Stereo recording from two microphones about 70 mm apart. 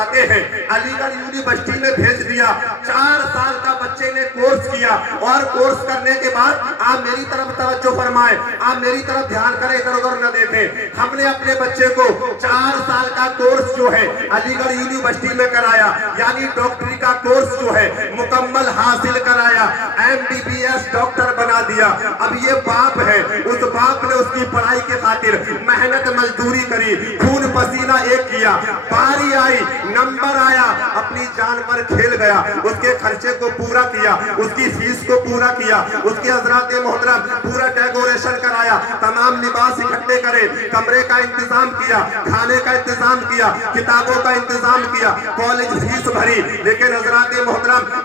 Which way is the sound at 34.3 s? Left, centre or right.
Right.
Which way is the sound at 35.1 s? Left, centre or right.
Right.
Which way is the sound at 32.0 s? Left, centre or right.
Right.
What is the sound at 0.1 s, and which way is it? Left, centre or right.
A man's voice, right.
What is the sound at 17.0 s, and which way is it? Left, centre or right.
Speech, right.